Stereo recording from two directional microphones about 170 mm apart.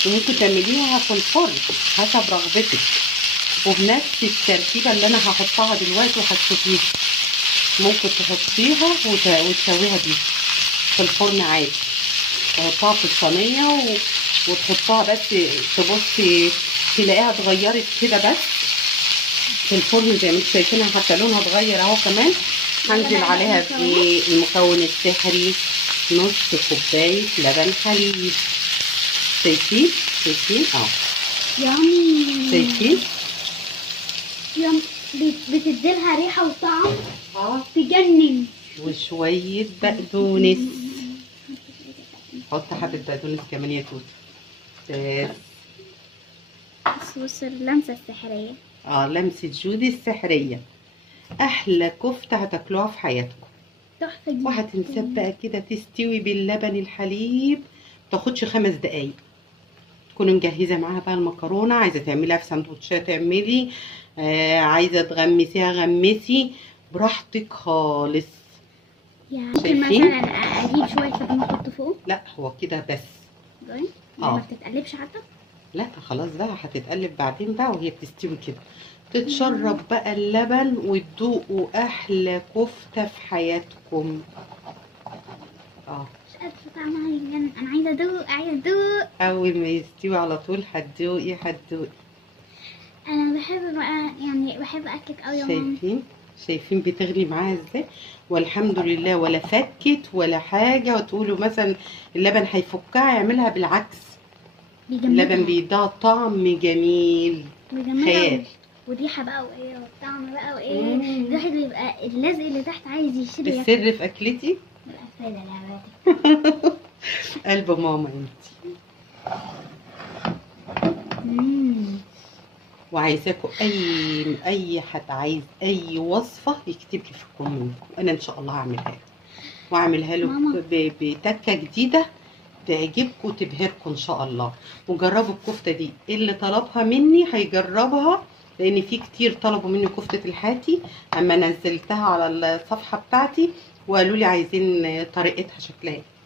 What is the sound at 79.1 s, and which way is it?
Speech, 30° left (ahead or behind).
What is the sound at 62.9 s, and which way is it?
Speech, 30° left (ahead or behind).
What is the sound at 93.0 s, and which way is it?
A child's voice, 90° left.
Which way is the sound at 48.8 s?
50° left (ahead or behind).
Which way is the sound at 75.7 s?
35° left (ahead or behind).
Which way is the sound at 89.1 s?
40° left (ahead or behind).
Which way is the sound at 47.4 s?
85° left.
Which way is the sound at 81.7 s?
30° left (ahead or behind).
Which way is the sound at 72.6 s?
35° left (ahead or behind).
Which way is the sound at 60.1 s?
35° left (ahead or behind).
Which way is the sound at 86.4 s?
75° left (ahead or behind).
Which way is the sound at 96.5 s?
30° left (ahead or behind).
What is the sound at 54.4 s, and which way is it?
Speech, 35° left (ahead or behind).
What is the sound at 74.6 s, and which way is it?
Speech, 80° left.